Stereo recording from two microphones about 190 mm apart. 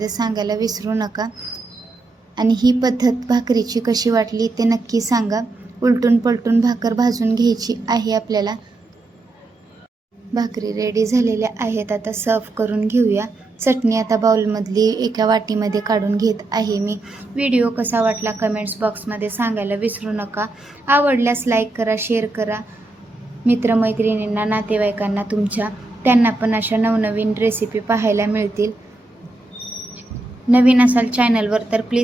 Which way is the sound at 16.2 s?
20° right (ahead or behind).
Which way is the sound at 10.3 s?
20° right (ahead or behind).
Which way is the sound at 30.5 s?
5° right (ahead or behind).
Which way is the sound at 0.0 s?
20° right (ahead or behind).